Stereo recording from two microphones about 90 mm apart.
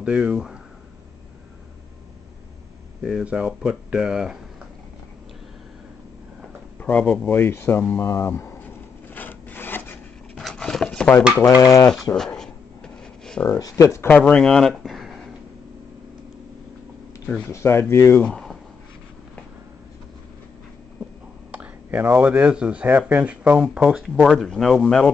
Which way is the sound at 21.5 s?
20° right (ahead or behind).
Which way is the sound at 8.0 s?
30° left (ahead or behind).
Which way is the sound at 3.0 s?
5° right (ahead or behind).